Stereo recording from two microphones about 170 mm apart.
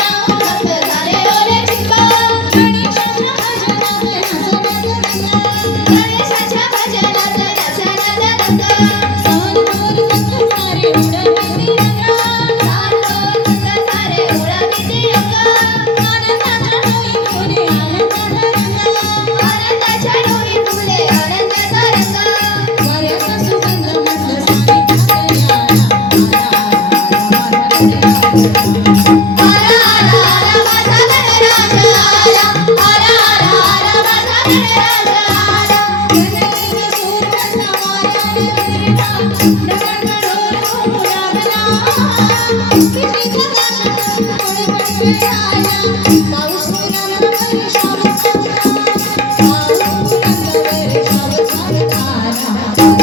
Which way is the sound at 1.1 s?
30° left (ahead or behind).